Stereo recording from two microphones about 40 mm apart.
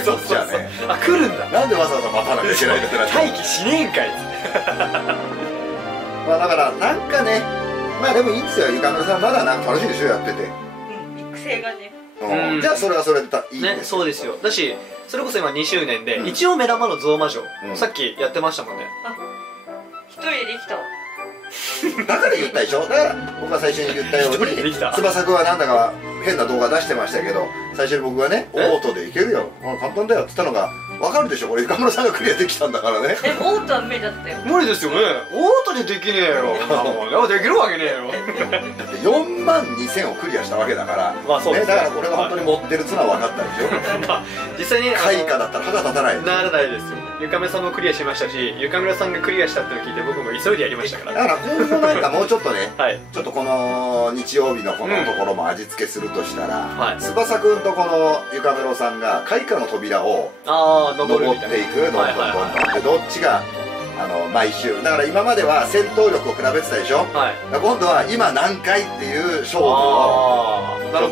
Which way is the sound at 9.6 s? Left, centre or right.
Centre.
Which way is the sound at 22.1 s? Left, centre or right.
Centre.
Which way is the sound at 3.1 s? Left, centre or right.
Centre.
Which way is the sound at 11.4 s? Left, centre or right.
Centre.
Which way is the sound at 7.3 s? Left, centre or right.
Centre.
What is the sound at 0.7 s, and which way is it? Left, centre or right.
Speech, centre.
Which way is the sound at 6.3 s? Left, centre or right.
Centre.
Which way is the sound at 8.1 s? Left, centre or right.
Centre.